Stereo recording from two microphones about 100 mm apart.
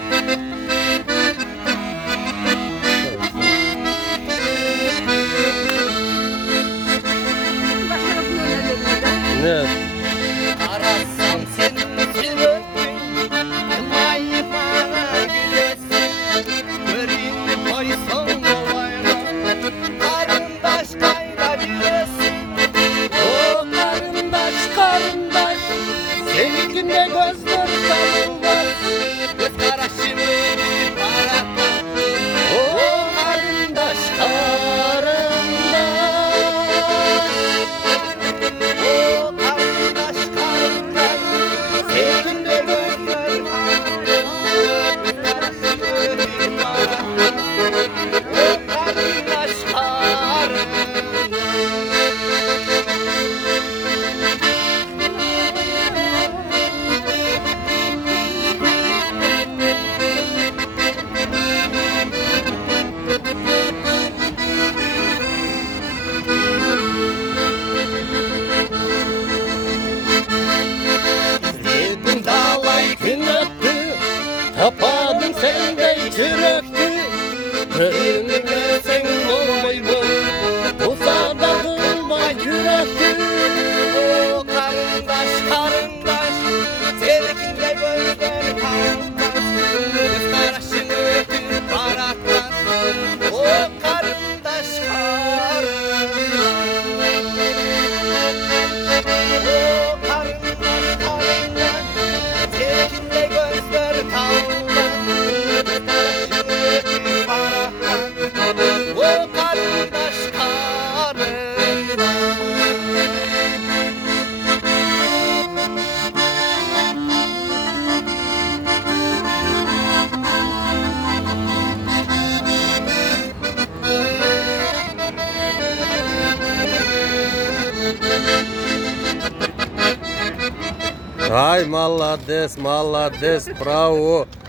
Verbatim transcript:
Ne? Arasam seni silöpün, yılmayı bana gülesin. Görünme koysan olayla, karındaş kayda gülesin. O karındaş karındaş, seninkinde gözler sarılmaz. Göz karaşını parata, o karındaş karındaş. Tapadım sende çırıktı, önüme sen olmaydı, uzada durma yürekti. O karındaş karındaş, sevdikinde gözler karındaş, göz karaşını öpün paraklar. O karındaş karındaş, o karındaş karındaş, sevdikinde gözler karındaş. Ай, молодец, молодец, браво!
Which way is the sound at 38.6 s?
15° right (ahead or behind).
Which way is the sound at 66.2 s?
15° right (ahead or behind).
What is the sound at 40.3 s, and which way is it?
Music, 20° right (ahead or behind).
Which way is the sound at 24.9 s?
10° right (ahead or behind).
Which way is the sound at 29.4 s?
5° right (ahead or behind).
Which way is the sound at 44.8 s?
10° right (ahead or behind).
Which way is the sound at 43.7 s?
15° right (ahead or behind).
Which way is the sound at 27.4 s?
10° right (ahead or behind).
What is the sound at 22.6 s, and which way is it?
Accordion, 10° right (ahead or behind).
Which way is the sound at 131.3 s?
25° left (ahead or behind).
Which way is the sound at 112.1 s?
15° right (ahead or behind).